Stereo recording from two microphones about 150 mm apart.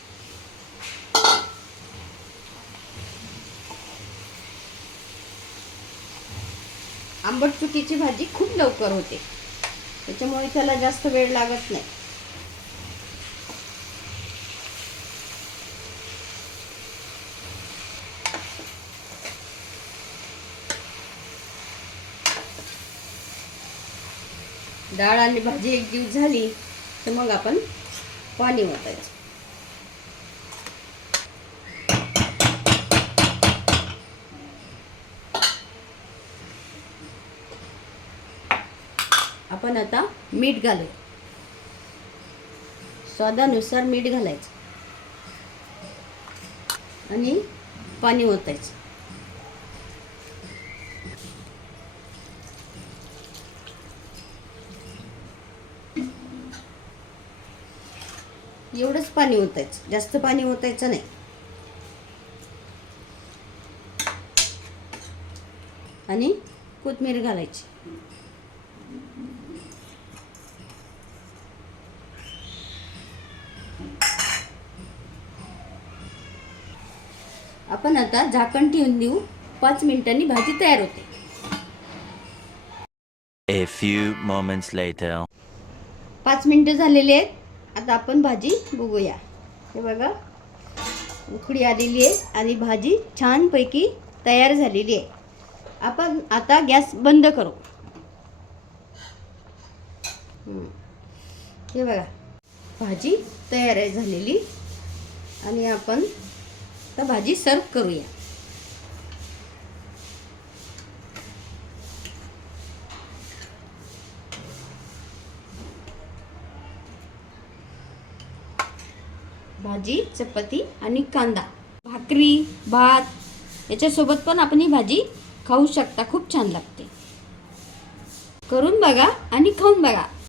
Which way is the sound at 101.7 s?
60° left (ahead or behind).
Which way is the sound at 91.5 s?
60° left (ahead or behind).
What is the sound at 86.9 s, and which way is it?
Speech, 60° left (ahead or behind).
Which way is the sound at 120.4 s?
45° left (ahead or behind).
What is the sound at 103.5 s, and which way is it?
A woman's voice, 85° left.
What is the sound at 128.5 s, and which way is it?
Speech, 40° left (ahead or behind).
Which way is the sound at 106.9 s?
70° left (ahead or behind).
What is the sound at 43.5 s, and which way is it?
A woman's voice, 65° left (ahead or behind).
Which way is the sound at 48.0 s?
65° left (ahead or behind).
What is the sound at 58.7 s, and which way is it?
A woman's voice, 70° left (ahead or behind).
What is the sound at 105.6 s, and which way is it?
A woman's voice, 80° left.